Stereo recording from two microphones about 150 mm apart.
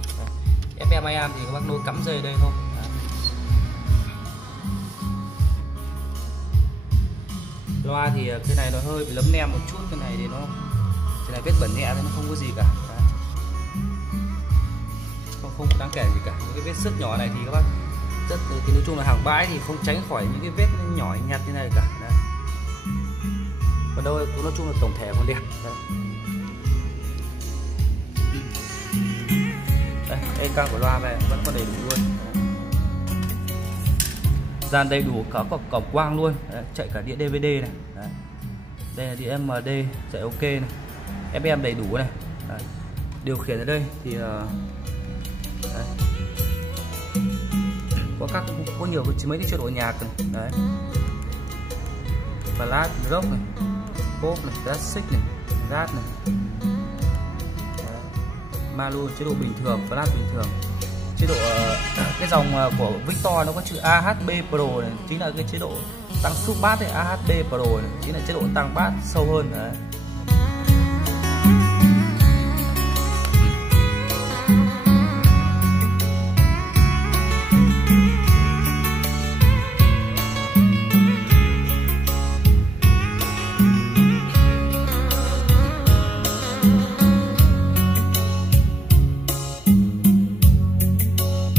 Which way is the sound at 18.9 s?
25° left (ahead or behind).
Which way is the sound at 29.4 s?
15° right (ahead or behind).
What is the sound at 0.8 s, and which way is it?
Speech, 15° left (ahead or behind).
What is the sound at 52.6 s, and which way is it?
Speech, 20° right (ahead or behind).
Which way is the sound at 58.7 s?
20° right (ahead or behind).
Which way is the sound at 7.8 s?
35° left (ahead or behind).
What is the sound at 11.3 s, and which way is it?
Speech, 10° left (ahead or behind).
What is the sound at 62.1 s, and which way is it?
Speech, 20° right (ahead or behind).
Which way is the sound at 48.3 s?
15° right (ahead or behind).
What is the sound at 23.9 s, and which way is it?
Speech, 25° left (ahead or behind).